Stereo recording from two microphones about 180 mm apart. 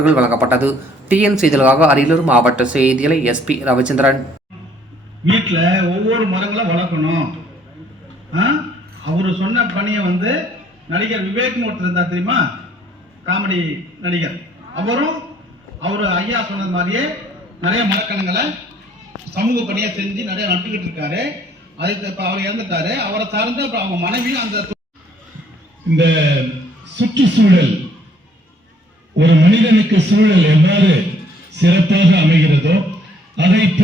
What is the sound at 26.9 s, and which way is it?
A man's voice, 75° right (ahead or behind).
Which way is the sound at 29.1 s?
75° right (ahead or behind).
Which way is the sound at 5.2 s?
90° right.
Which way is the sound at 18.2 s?
70° right (ahead or behind).